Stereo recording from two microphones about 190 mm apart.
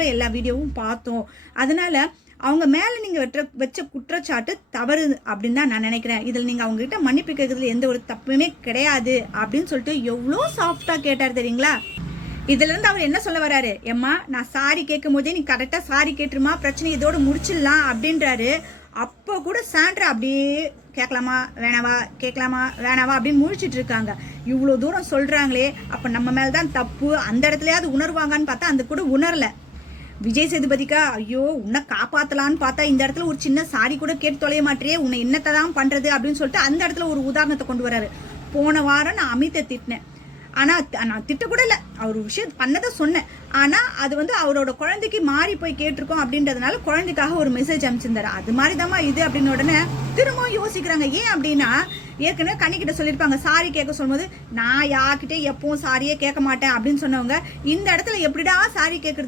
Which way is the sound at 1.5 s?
20° right (ahead or behind).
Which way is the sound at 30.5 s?
20° right (ahead or behind).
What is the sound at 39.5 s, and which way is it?
A woman's voice, 20° right (ahead or behind).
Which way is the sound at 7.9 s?
20° right (ahead or behind).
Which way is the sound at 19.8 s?
15° right (ahead or behind).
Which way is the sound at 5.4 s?
15° right (ahead or behind).